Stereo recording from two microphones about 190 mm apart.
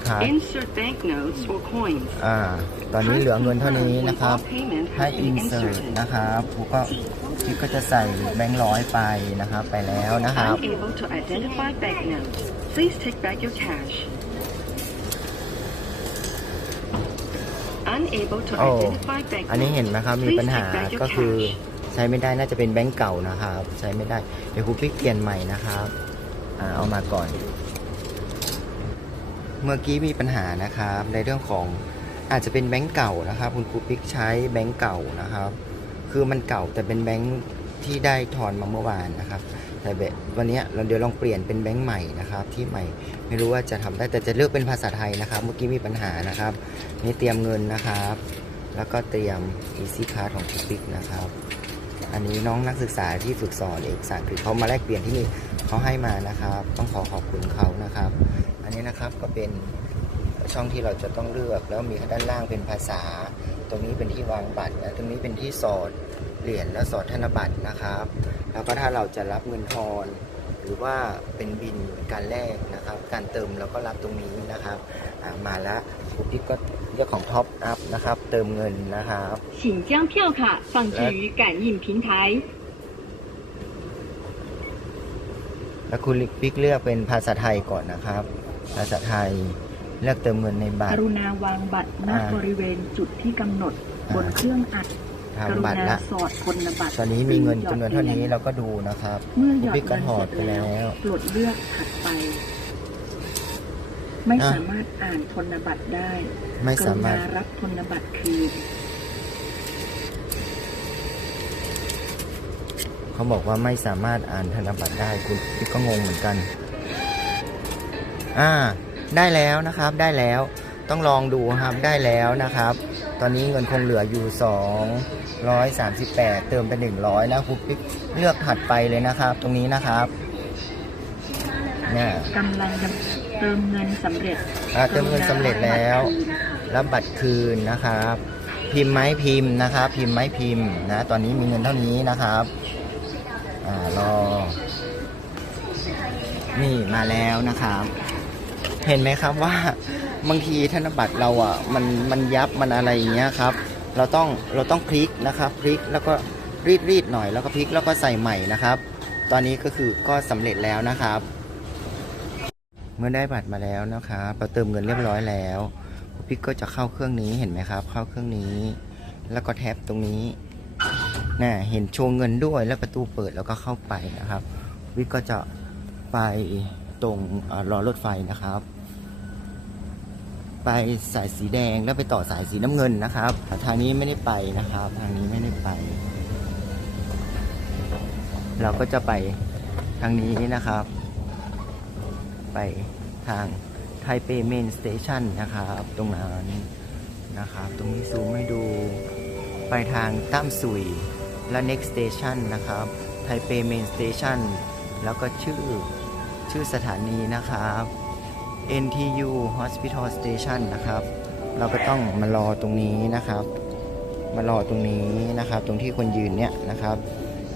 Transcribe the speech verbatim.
ขายอ่าตอนนี้เหลือเงินเท่านี้นะครับให้ insert นะครับผมก็กิ๊กก็จะใส่แบงค์ร้อยไปนะครับไปแล้วนะครับPlease take back your cash. Unable to identify bank. อันนี้เห็นไหมครับมีปัญหาก็คือใช้ไม่ได้น่าจะเป็นแบงก์เก่านะครับใช้ไม่ได้เดี๋ยวครูปิ๊กเปลี่ยนใหม่นะครับเอามาก่อนเมื่อกี้มีปัญหานะครับในเรื่องของอาจจะเป็นแบงก์เก่านะครับคุณครูปิ๊กใช้แบงก์เก่านะครับคือมันเก่าแต่เป็นแบงก์ที่ได้ถอนมาเมื่อวานนะครับแต่แบบวันนี้เราเดี๋ยวลองเปลี่ยนเป็นแบงค์ใหม่นะครับที่ใหม่ไม่รู้ว่าจะทำได้แต่จะเลือกเป็นภาษาไทยนะครับเมื่อกี้มีปัญหานะครับนี่เตรียมเงินนะครับแล้วก็เตรียม Easy Card ของครูปิ๊กนะครับอันนี้น้องนักศึกษาที่ฝึกสอนเอกภาษาอังกฤษเขามาแลกเปลี่ยนที่นี่เขาให้มานะครับต้องขอขอบคุณเขานะครับอันนี้นะครับก็เป็นช่องที่เราจะต้องเลือกแล้วมีด้านล่างเป็นภาษาตรงนี้เป็นที่วางบัตรและตรงนี้เป็นที่สอดเหรียญและสอดธนบัตรนะครับแล้วก็ถ้าเราจะรับเงินทอนหรือว่าเป็นบินการแลกนะครับการเติมแล้วก็รับตรงนี้นะครับมาแล้วครูปิ๊กก็เรื่องของท็อปอัพนะครับเติมเงินนะครับ请将票卡放置于感应平台แล้วคุณปิ๊กเลือกเป็นภาษาไทยก่อนนะครับภาษาไทยเลือกเติมเงินในบัตรกรุณาวางบัตรณบริเวณจุดที่กำหนดบนเครื่องอัดทำบัตรละตอนนี้มีเงินจำนวนเท่านี้เราก็ดูนะครับเมื่อหยอดเงินเสร็จแล้วปลดเลือกถัดไปไม่สามารถอ่านธนบัตรได้ไม่สามารถรับธนบัตรคืนเขาบอกว่าไม่สามารถอ่านธนบัตรได้คุณพี่ก็งงเหมือนกันอ่าได้แล้วนะครับได้แล้วต้องลองดูครับได้แล้วนะครับตอนนี้เงินคงเหลืออยู่สองร้อยสามสิบแปดเติมเป็นหนึ่งร้อยแล้วครูปิ๊กเลือกถัดไปเลยนะครับตรงนี้นะครับเนี่ยกำลังเติมเงินสำเร็จเติมเงินสำเร็จแล้วรับบัตรคืนนะครับพิมพ์ไม้พิมพ์นะครับพิมพ์ไม้พิมพ์นะตอนนี้มีเงินเท่านี้นะครับอ่ารอนี่มาแล้วนะครับเห็นไหมครับว่าบางทีธนบัตรเราอ่ะมันมันยับมันอะไรอย่างเงี้ยครับเราต้องเราต้องพลิกนะครับพลิกแล้วก็รีดรีดหน่อยแล้วก็พลิกแล้วก็ใส่ใหม่นะครับตอนนี้ก็คือก็สำเร็จแล้วนะครับเมื่อได้บัตรมาแล้วนะครับเราเติมเงินเรียบร้อยแล้วพลิกก็จะเข้าเครื่องนี้เห็นไหมครับเข้าเครื่องนี้แล้วก็แท็บตรงนี้น่ะเห็นโชว์เงินด้วยแล้วประตูเปิดแล้วก็เข้าไปนะครับพลิกก็จะไปตรงรอรถไฟนะครับไปสายสีแดงแล้วไปต่อสายสีน้ำเงินนะครับทางนี้ไม่ได้ไปนะครับทางนี้ไม่ได้ไปเราก็จะไปทางนี้นะครับไปทางไทเปเมนสเตชันนะครับตรงนั้นนะครับตรงนี้ซูมให้ดูไปทางตั้มซุยและ next station นะครับไทเปเมนสเตชันแล้วก็ชื่อชื่อสถานีนะครับ เอ็น ที ยู Hospital Station นะครับเราก็ต้องมารอตรงนี้นะครับมารอตรงนี้นะครับตรงที่คนยืนเนี่ยนะครับ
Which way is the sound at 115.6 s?
15° right (ahead or behind).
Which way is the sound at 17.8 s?
Centre (ahead or behind).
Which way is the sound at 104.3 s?
25° right (ahead or behind).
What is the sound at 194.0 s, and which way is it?
Speech, 10° right (ahead or behind).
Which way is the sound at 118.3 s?
10° left (ahead or behind).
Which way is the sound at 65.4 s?
Centre (ahead or behind).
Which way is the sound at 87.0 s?
Centre (ahead or behind).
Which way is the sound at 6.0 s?
10° right (ahead or behind).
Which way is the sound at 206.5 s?
Centre (ahead or behind).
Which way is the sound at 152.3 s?
Centre (ahead or behind).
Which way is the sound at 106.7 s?
20° right (ahead or behind).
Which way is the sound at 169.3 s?
Centre (ahead or behind).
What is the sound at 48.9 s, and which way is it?
Speech, 5° right (ahead or behind).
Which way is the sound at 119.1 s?
5° right (ahead or behind).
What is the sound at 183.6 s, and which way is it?
Speech, 25° right (ahead or behind).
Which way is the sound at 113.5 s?
15° right (ahead or behind).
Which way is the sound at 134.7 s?
Centre (ahead or behind).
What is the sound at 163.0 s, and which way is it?
Speech, 10° right (ahead or behind).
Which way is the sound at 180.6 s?
25° right (ahead or behind).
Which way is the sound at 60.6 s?
5° right (ahead or behind).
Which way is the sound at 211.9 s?
15° right (ahead or behind).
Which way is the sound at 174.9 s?
15° right (ahead or behind).